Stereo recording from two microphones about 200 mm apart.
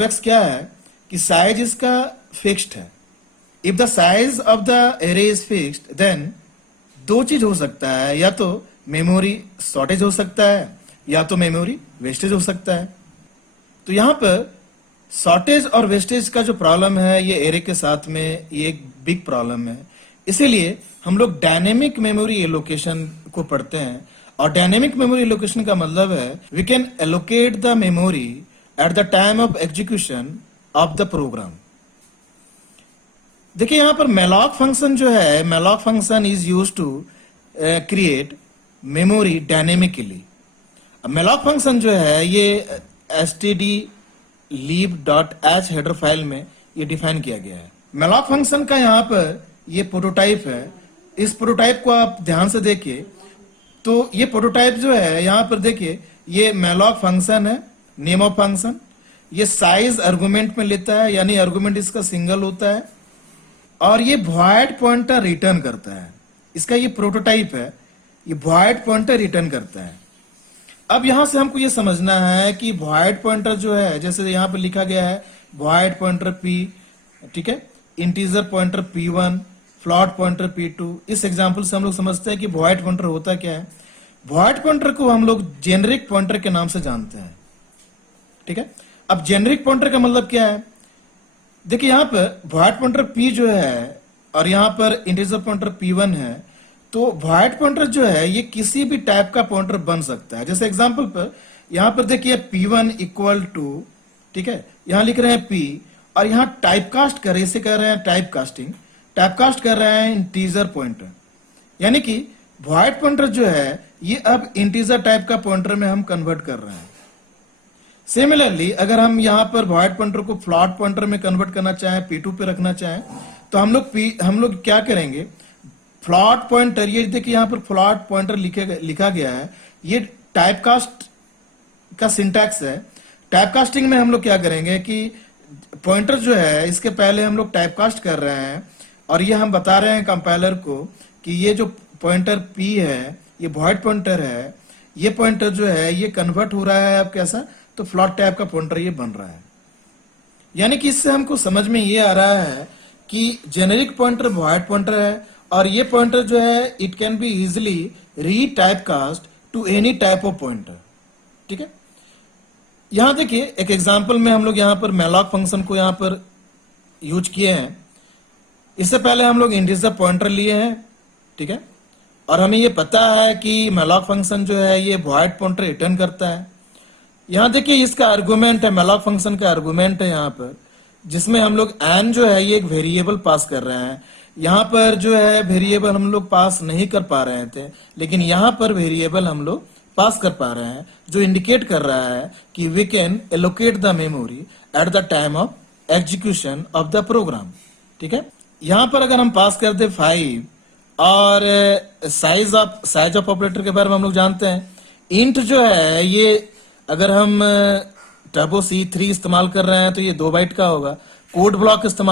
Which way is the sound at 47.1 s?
30° left (ahead or behind).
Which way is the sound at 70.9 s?
40° left (ahead or behind).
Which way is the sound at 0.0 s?
35° left (ahead or behind).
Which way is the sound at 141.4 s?
40° left (ahead or behind).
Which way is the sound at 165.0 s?
30° left (ahead or behind).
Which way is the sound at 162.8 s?
30° left (ahead or behind).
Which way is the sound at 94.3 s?
35° left (ahead or behind).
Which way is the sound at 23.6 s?
35° left (ahead or behind).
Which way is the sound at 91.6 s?
35° left (ahead or behind).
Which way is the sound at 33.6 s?
35° left (ahead or behind).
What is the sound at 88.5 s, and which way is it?
A man's voice, 35° left (ahead or behind).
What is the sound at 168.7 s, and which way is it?
A man's voice, 30° left (ahead or behind).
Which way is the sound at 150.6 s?
35° left (ahead or behind).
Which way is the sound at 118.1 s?
35° left (ahead or behind).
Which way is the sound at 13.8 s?
35° left (ahead or behind).